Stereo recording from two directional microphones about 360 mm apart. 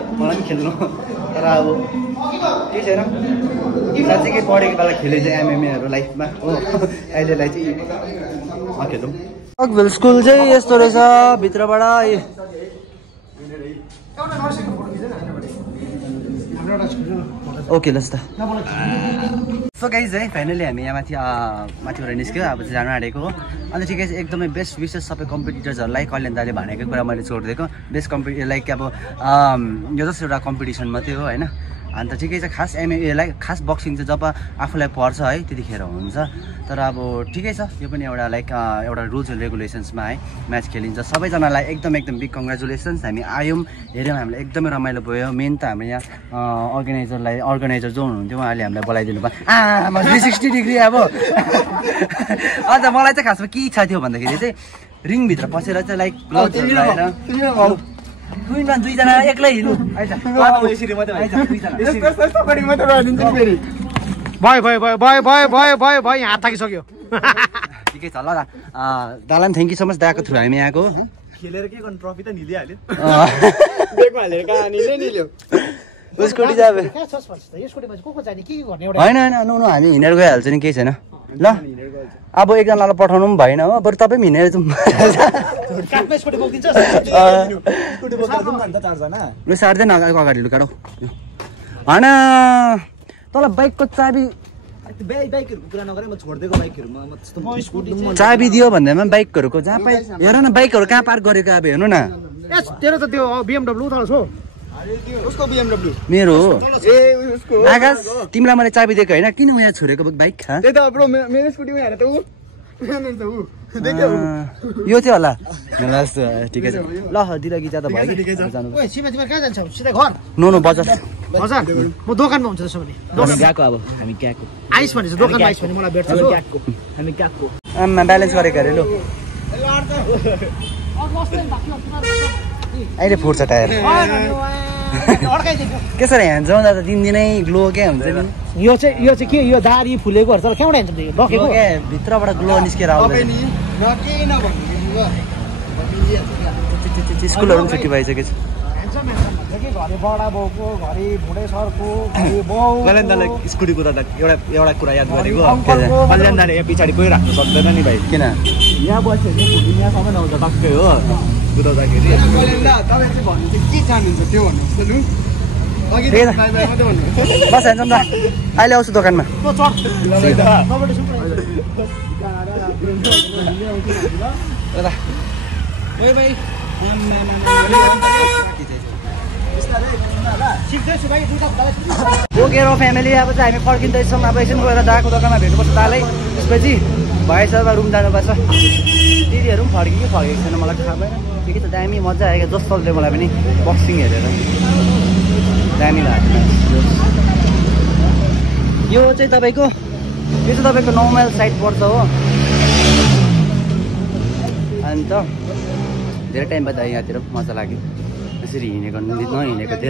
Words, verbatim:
मलाई पनि खेल्नु तर अब के छैन साँच्चै पढेको बेला खेले चाहिँ एमएमएहरू लाइफमा हो अहिलेलाई चाहिँ खेलौँ। रकभिल स्कुल चाहिँ यस्तो रहेछ भित्रबाट ओके लस् त। सो गाइज है फाइनली हामी यहाँ माथि माथिबाट निस्क्यो अब चाहिँ जानु आँटेको हो। अन्त ठिकै छ एकदमै बेस्ट विशेष सबै कम्पिटिटर्सहरूलाई कल्याण दाले भनेको कुरा मैले छोडिदिएको बेस्ट कम्पिटि लाइक अब यो जस्तो एउटा कम्पिटिसन मात्रै हो होइन। अन्त ठिकै छ खास एमएलाई खास बक्सिङ चाहिँ जब आफूलाई पर्छ है त्यतिखेर हुन्छ तर अब ठिकै छ यो पनि एउटा लाइक एउटा रुल्स एन्ड रेगुलेसन्समा है म्याच खेलिन्छ। सबैजनालाई एकदम एकदम बिग कङ्ग्रेचुलेसन्स। हामी आयौँ हेऱ्यौँ हामीलाई एकदमै रमाइलो भयो। मेन त हाम्रो यहाँ अर्गनाइजरलाई अर्गनाइजर जो हुनुहुन्थ्यो उहाँले हामीलाई बोलाइदिनु भयो आ थ्री सिक्सटी डिग्री अब अन्त मलाई चाहिँ खासमा के इच्छा थियो भन्दाखेरि चाहिँ रिङभित्र पसेर चाहिँ लाइक दुईजना दुईजना एक्लै हिँड्नु भयो भयो भयो भयो भयो भयो भयो भयो हात थाकिसक्यो ठिकै छ ल दालाई पनि thank you so much दाको through हामी आएको खेलेर के गर्नु ट्रफी त निलिहाल्यो स्कुटी जाब होइन होइन नु हामी हिँडेर गइहाल्छ नि केही छैन ल। अब एकजनालाई पठाउनु पनि भएन हो बरु तपाईँ पनि हिँडेर जाउँ लु सार्दैन अगाडि लु काटौ होइन तँलाई बाइकको चाबी चाबी दियो भन्दैमा बाइकहरूको जहाँ पाइ हेर न बाइकहरू कहाँ पार्क गरेको अब हेर्नु न तेरो त त्यो बिएमडब्ल्यू छ उसको बिएमडब्ल्यू मेरो हो ए उसको आकाश तिमीलाई मैले चाबी दिएको हैन किन उहाँ छोडेको बाइक खा त्यही त ब्रो मेरो स्कुटीमा हेर त उ हेर्नु त उ देख्यौ यो चाहिँ होला लास्ट ठिकै छ ल दिलगी ज्यादा भयो कि जानु ओइ सीमा तिमी कहाँ जान्छौ सिधै घर नो नो बजार बजार म दोकानमा हुन्छ त्यसो भने हामी गएको अब हामी गएको आइस भनेछ दोकानमा आइस भने मलाई भेट्छ हामी गएको हामी गएको आम्मा ब्यालेन्स गरेको अरे लु अहिले फुट्छ टायर कसरी हान्छ दादा दिनदिनै ग्लो क्या हुन्छ नि यो चाहिँ यो चाहिँ के यो दारी फुलेकोहरू तर कहाँबाट हान्छ डकेको क्या भित्रबाट ग्लो निस्केर आउँदैन स्कुलहरू पनि छुट्टी भइसकेको छ घरि बडा बाउको घरि भुडे सरको कल्याण दाले स्कुटी कुदाउँदा एउटा एउटा कुरा याद गरेको कल्याण दाले यहाँ पछाडि कोही राख्नु सक्दैन नि भाइ किन यहाँ बस्यो भने फुटी यहाँसम्म आउँछ टक्कै हो कुदाउँदाखेरि कल्याण दा तपाईँ चाहिँ भन्नु चाहिँ के चाहनुहुन्छ त्यो भन्नुहोस् त लु अघि बाइ बाइ मात्रै भन्नु बस हान्छौँ ल अहिले आउँछु दोकानमा ओइ भाइ ओके र फ्यामिली अब चाहिँ हामी फर्किँदैछौँ अब एकछिन गएर दाको दोकानमा भेट्नुपर्छ दालाई त्यसपछि भएछ रुम जानुपर्छ दिदीहरू पनि फर्कियो कि फर्केको छैन मलाई थाहा भएन ठिकै त दामी मजा आयो जस चल्थ्यो मलाई पनि बक्सिङ हेरेर दामी लाग्यो यो चाहिँ तपाईँको यो चाहिँ तपाईँको नौ माइल साइड पर्छ हो अन्त धेरै टाइम बाद यहाँतिर मजा लाग्यो यसरी हिँडेको नहिँडेको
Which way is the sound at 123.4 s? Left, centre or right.
Left.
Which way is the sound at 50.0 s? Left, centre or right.
Left.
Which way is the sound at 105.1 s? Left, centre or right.
Centre.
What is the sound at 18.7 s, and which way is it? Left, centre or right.
Speech, left.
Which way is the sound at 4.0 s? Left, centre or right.
Centre.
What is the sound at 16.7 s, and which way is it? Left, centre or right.
A man's voice, left.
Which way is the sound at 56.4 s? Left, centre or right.
Centre.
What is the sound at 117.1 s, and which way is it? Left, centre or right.
Speech, centre.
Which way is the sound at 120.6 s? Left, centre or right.
Centre.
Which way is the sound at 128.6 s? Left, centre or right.
Left.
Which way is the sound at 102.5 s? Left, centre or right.
Centre.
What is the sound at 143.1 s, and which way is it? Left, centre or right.
Speech, left.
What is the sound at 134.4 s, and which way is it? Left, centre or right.
Speech, centre.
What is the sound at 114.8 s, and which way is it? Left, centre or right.
A man's voice, centre.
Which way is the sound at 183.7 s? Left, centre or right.
Centre.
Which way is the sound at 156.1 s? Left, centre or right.
Left.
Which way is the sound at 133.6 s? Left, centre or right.
Left.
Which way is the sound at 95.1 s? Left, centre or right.
Left.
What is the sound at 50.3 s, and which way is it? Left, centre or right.
A man's voice, centre.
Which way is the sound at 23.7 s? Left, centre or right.
Centre.